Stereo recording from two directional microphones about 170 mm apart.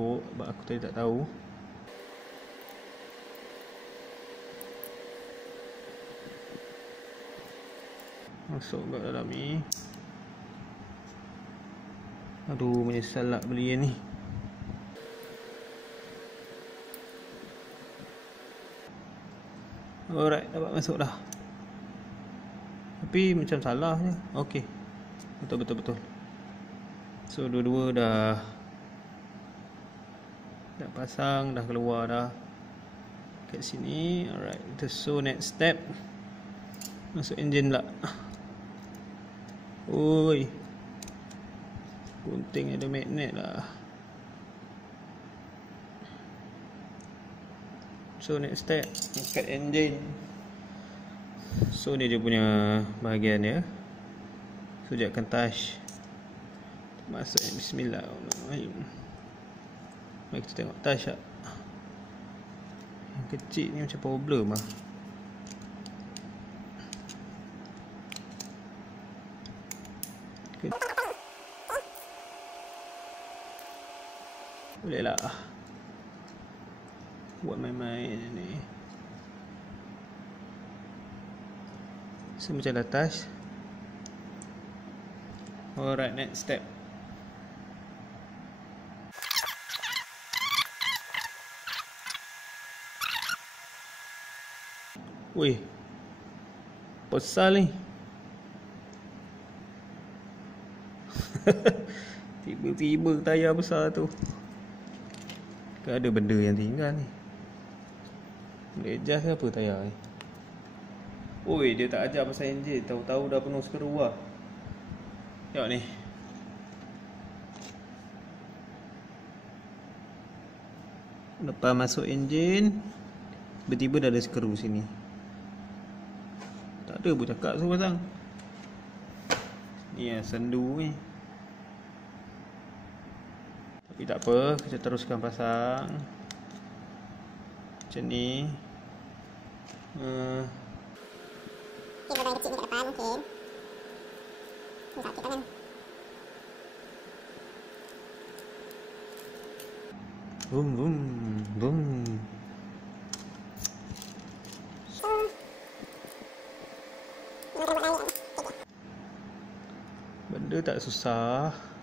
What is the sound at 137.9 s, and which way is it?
Speech, centre (ahead or behind).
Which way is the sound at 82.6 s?
Centre (ahead or behind).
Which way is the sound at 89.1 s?
Centre (ahead or behind).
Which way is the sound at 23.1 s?
Centre (ahead or behind).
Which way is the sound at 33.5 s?
Centre (ahead or behind).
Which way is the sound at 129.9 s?
Centre (ahead or behind).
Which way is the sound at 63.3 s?
5° left (ahead or behind).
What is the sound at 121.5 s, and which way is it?
Speech, centre (ahead or behind).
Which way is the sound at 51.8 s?
5° left (ahead or behind).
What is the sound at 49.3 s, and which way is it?
Speech, centre (ahead or behind).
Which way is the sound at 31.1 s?
Centre (ahead or behind).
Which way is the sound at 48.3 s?
10° left (ahead or behind).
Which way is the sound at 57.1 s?
5° left (ahead or behind).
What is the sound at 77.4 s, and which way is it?
Speech, 5° right (ahead or behind).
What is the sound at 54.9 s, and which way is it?
Speech, 5° left (ahead or behind).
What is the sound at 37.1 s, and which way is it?
Speech, centre (ahead or behind).